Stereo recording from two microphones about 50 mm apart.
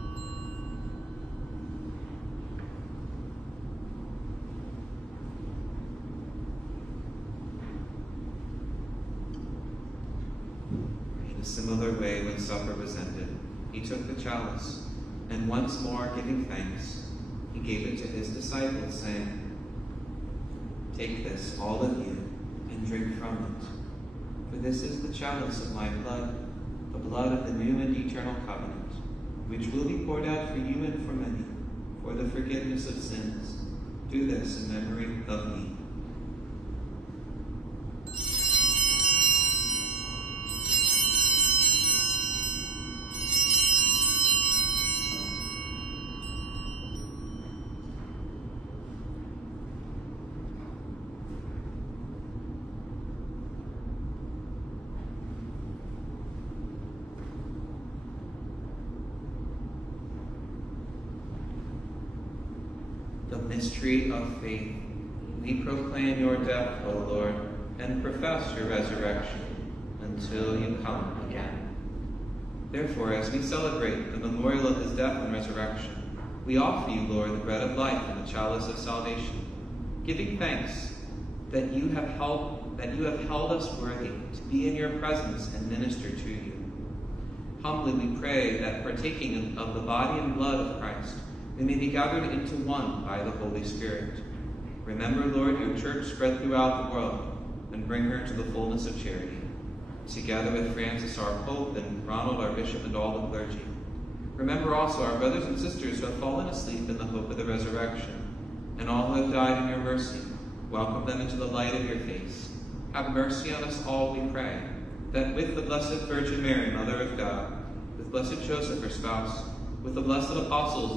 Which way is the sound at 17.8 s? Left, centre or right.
Centre.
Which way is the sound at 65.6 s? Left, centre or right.
Centre.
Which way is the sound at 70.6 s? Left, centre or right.
Centre.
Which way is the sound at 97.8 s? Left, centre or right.
Centre.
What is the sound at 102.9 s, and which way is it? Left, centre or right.
A man's voice, centre.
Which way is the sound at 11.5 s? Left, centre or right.
Centre.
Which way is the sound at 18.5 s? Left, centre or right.
Left.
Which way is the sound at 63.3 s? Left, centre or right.
Centre.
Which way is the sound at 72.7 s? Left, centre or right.
Centre.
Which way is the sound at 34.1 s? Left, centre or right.
Left.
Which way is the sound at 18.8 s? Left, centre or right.
Centre.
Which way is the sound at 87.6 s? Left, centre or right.
Centre.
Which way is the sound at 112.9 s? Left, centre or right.
Centre.